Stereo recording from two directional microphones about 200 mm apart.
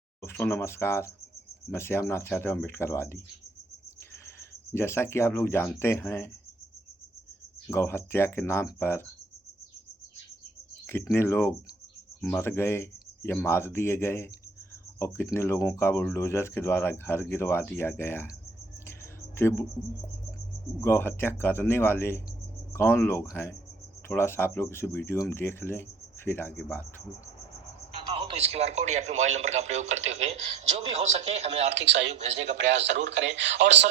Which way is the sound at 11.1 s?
10° left (ahead or behind).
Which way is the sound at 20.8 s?
10° left (ahead or behind).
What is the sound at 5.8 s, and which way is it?
Speech, 10° left (ahead or behind).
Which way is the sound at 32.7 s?
60° right (ahead or behind).